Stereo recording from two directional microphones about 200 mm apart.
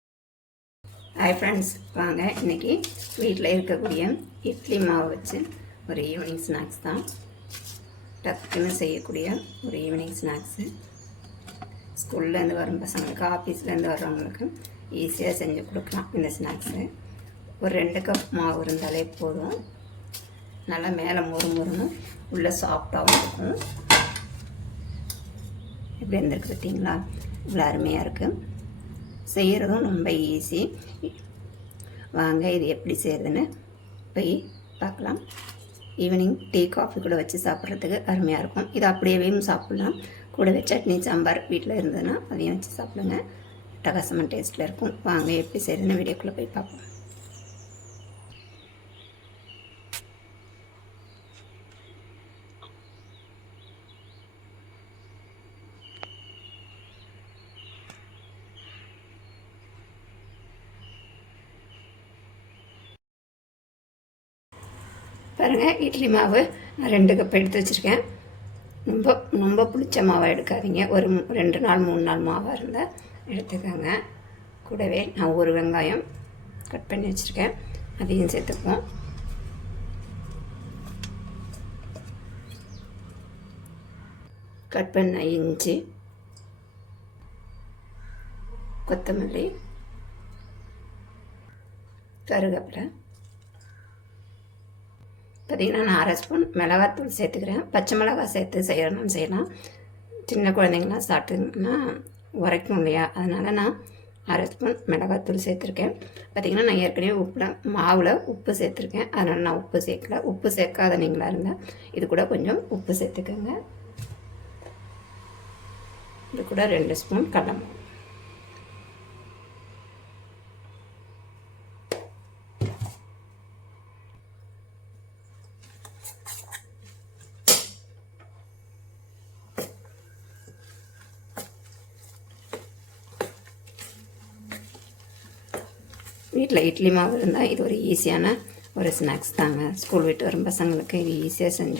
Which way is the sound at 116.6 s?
45° left (ahead or behind).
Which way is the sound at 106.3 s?
50° left (ahead or behind).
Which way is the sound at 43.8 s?
45° left (ahead or behind).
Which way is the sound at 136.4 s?
45° left (ahead or behind).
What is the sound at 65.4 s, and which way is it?
A woman's voice, 45° left (ahead or behind).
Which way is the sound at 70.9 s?
40° left (ahead or behind).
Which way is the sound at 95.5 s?
50° left (ahead or behind).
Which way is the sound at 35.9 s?
50° left (ahead or behind).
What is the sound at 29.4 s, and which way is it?
Speech, 50° left (ahead or behind).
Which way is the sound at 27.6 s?
50° left (ahead or behind).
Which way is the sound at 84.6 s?
50° left (ahead or behind).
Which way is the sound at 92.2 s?
50° left (ahead or behind).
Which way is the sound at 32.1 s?
50° left (ahead or behind).